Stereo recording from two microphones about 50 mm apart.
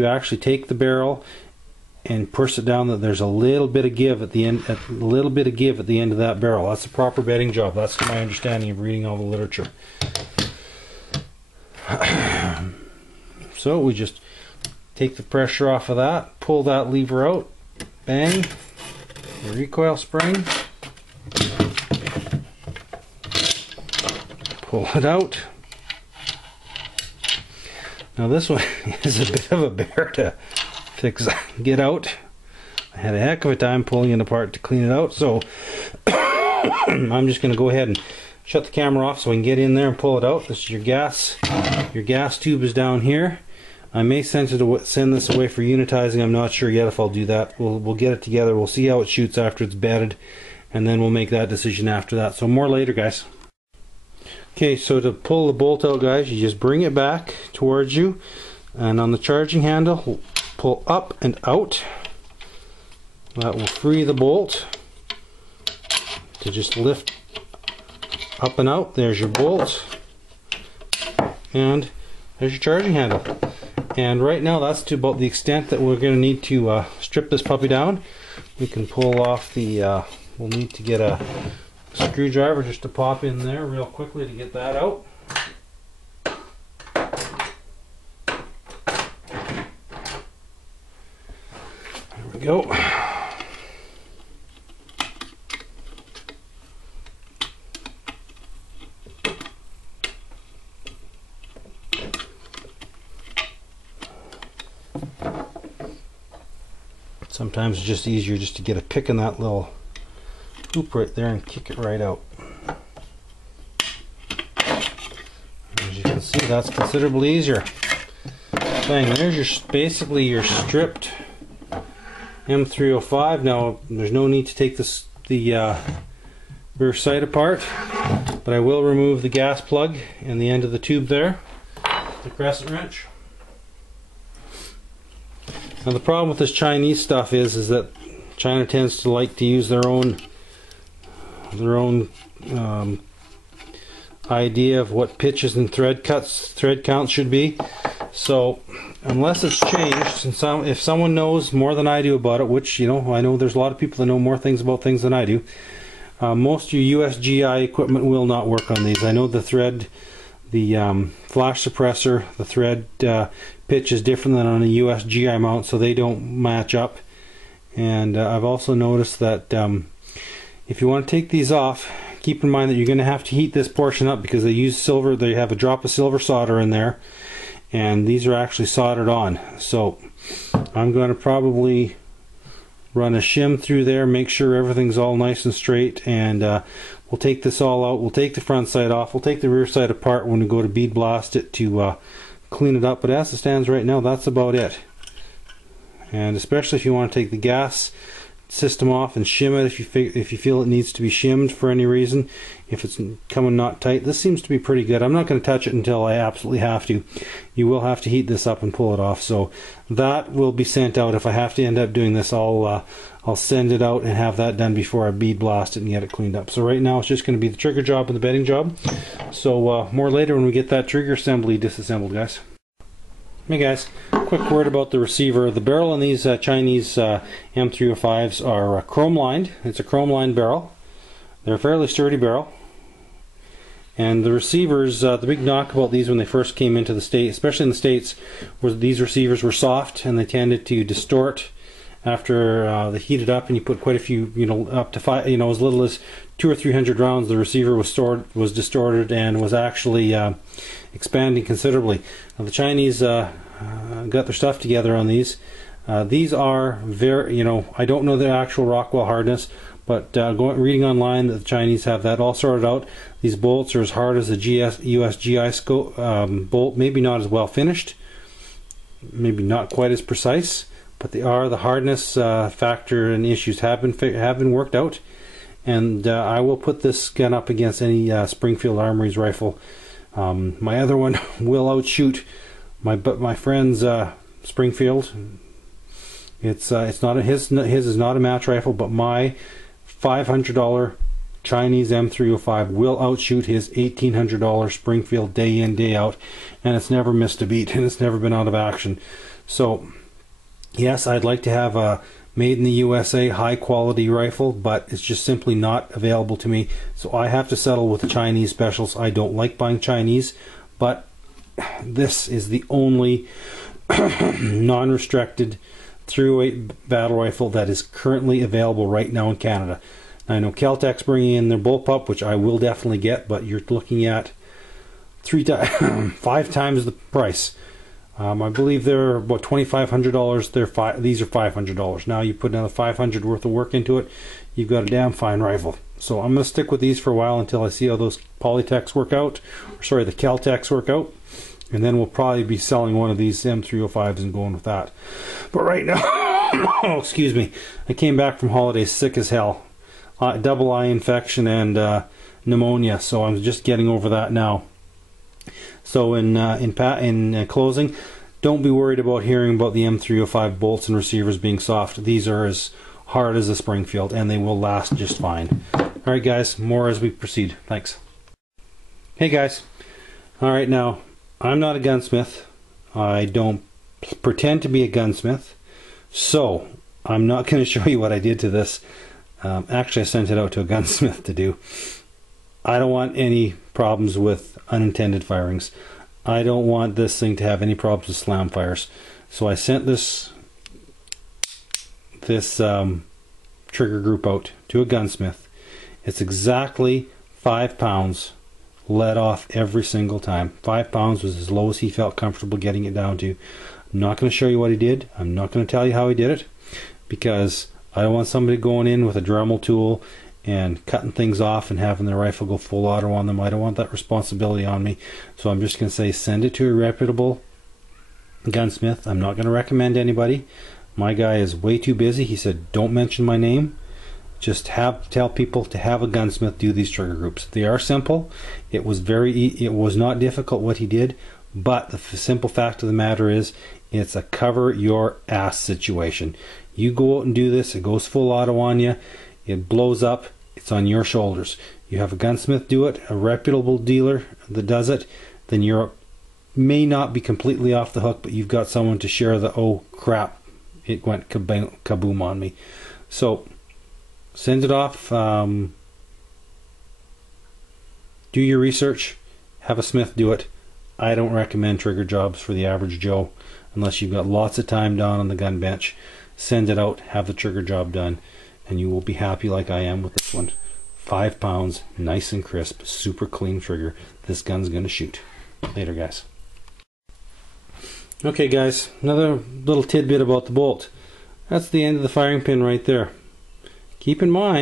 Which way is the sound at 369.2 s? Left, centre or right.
Right.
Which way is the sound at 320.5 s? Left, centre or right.
Right.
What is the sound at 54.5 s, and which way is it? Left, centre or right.
Speech, right.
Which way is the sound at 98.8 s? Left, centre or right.
Centre.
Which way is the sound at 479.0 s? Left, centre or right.
Right.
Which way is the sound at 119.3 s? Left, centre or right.
Centre.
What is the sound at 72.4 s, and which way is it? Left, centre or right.
Speech, right.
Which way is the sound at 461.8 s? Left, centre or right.
Centre.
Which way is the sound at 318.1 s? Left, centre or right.
Right.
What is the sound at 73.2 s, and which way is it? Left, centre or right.
Speech, centre.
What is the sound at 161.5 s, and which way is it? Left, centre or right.
Speech, right.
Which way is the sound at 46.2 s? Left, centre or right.
Right.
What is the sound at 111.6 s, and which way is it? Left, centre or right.
Speech, centre.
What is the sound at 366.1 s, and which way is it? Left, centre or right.
Speech, right.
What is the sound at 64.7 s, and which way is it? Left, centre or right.
Tick-tock, centre.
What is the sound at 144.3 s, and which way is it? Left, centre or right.
Speech, right.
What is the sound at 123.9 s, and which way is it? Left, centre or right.
Speech, right.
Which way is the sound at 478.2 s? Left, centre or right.
Right.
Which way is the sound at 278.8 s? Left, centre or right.
Right.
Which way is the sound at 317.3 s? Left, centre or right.
Right.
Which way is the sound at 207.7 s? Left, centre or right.
Right.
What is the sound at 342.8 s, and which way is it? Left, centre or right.
Speech, right.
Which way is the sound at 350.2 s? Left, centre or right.
Right.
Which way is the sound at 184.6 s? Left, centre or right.
Right.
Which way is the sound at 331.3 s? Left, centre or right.
Right.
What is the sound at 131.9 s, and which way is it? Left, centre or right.
Cutlery, centre.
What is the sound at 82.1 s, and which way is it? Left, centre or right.
Speech, right.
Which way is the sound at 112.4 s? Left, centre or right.
Centre.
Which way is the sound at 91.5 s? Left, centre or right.
Right.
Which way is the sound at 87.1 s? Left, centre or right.
Right.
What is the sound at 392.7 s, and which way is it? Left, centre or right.
Speech, right.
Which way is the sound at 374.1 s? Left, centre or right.
Right.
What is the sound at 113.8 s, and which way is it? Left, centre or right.
Rub, centre.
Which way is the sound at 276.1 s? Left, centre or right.
Right.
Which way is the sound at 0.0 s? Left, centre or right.
Right.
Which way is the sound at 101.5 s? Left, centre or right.
Centre.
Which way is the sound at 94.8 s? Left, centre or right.
Centre.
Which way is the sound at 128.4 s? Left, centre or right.
Right.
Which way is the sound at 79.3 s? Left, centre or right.
Centre.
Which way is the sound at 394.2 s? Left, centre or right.
Right.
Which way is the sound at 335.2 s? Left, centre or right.
Right.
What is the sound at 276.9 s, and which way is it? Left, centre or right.
Speech, right.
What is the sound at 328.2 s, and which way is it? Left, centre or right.
Speech, right.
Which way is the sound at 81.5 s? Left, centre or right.
Centre.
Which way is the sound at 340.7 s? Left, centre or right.
Right.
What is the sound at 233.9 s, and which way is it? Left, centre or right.
Speech, right.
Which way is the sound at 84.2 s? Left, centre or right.
Right.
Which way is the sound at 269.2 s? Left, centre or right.
Right.